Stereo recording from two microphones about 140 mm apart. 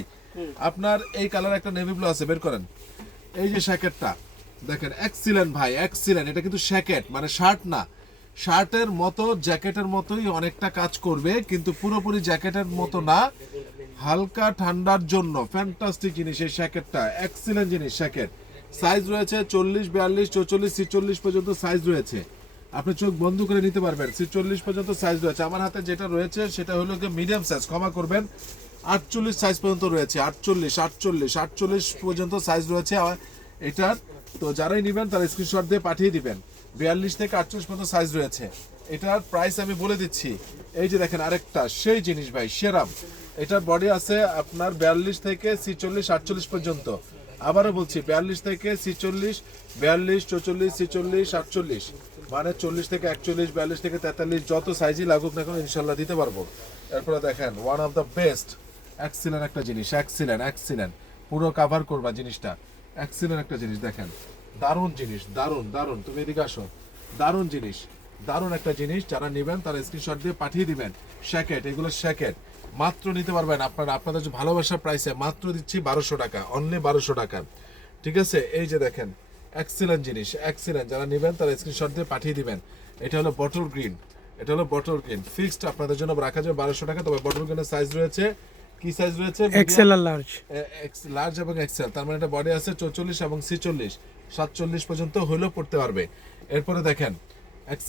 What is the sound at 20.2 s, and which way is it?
Speech, 20° left (ahead or behind).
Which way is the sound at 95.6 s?
Centre (ahead or behind).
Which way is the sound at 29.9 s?
10° left (ahead or behind).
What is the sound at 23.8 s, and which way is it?
Speech, 10° left (ahead or behind).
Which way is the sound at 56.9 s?
Centre (ahead or behind).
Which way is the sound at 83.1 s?
5° left (ahead or behind).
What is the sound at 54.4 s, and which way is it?
Speech, centre (ahead or behind).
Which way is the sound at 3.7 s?
30° left (ahead or behind).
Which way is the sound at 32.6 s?
35° left (ahead or behind).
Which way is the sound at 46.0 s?
Centre (ahead or behind).